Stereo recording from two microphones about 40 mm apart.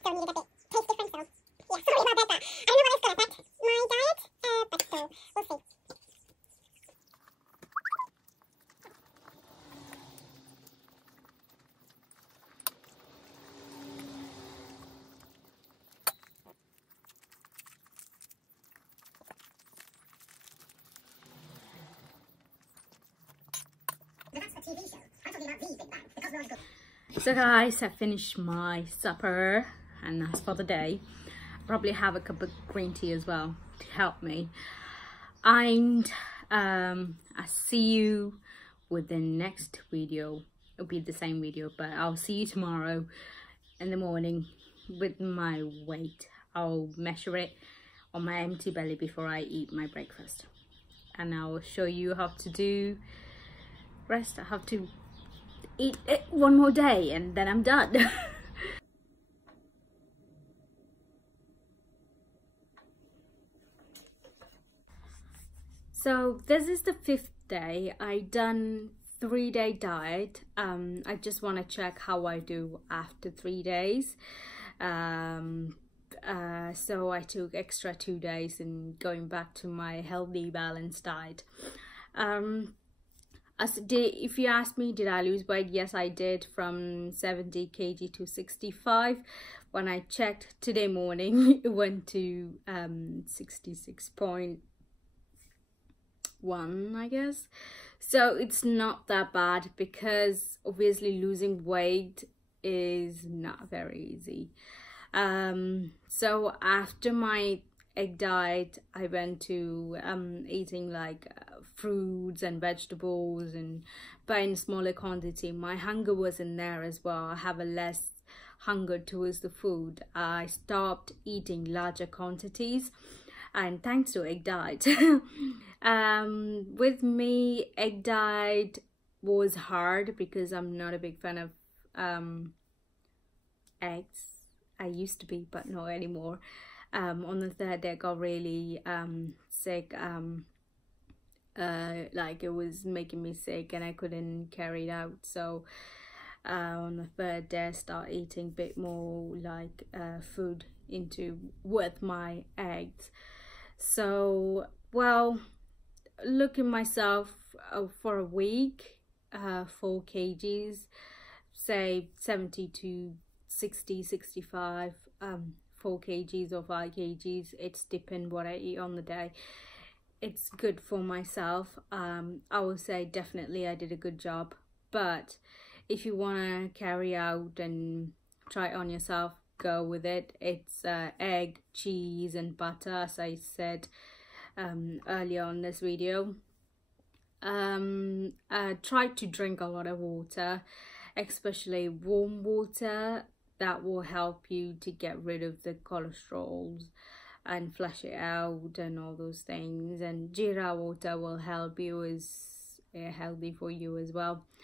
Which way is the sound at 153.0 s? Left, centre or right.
Left.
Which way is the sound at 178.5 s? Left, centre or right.
Left.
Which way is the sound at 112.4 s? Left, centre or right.
Left.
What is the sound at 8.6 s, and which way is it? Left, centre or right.
Mechanisms, centre.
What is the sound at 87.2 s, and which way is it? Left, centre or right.
Speech, left.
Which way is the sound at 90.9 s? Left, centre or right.
Left.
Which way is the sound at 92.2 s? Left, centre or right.
Centre.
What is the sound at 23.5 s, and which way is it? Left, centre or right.
Mechanisms, centre.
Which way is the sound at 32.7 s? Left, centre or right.
Left.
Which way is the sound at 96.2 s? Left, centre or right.
Centre.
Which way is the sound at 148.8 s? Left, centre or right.
Left.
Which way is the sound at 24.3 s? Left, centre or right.
Right.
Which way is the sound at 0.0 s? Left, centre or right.
Centre.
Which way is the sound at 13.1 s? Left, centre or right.
Centre.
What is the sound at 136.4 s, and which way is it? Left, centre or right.
A woman's voice, left.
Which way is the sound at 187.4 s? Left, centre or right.
Left.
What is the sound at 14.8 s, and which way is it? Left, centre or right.
Music, centre.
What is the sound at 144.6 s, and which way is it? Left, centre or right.
A woman's voice, centre.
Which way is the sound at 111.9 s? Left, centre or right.
Centre.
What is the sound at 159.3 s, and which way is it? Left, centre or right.
Speech, left.